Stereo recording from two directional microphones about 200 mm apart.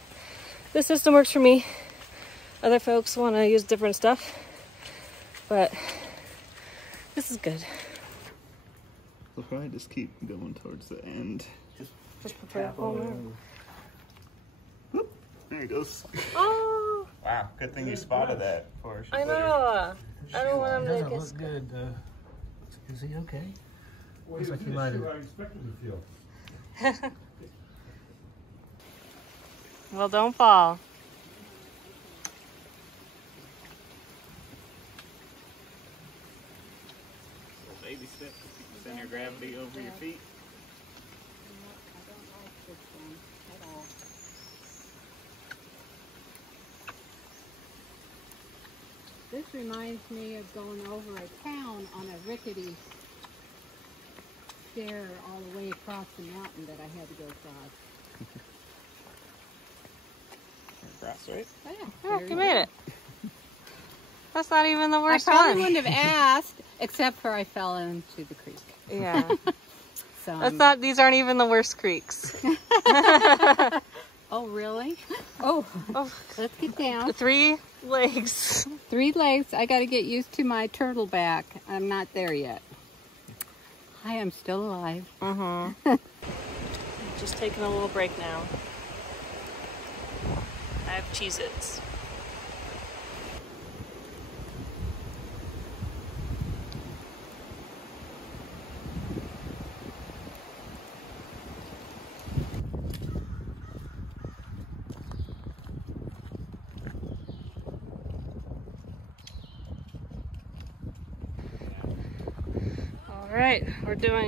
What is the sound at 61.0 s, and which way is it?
Speech, 45° left (ahead or behind).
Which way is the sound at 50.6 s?
Centre (ahead or behind).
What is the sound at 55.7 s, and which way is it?
Speech, 5° left (ahead or behind).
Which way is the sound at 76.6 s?
Centre (ahead or behind).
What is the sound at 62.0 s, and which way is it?
Speech, 15° left (ahead or behind).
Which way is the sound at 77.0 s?
20° left (ahead or behind).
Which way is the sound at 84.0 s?
5° left (ahead or behind).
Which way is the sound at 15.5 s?
25° left (ahead or behind).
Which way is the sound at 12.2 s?
5° left (ahead or behind).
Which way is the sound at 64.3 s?
20° left (ahead or behind).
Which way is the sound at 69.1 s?
5° left (ahead or behind).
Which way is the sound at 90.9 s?
Centre (ahead or behind).